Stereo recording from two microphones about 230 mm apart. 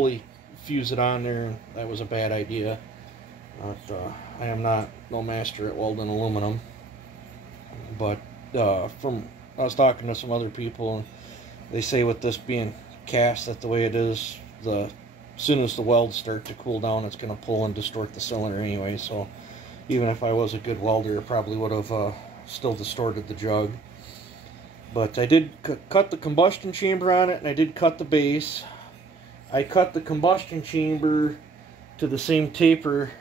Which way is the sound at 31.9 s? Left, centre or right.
Centre.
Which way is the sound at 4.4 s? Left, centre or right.
Left.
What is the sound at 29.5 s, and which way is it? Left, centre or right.
Speech, centre.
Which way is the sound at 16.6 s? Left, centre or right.
Left.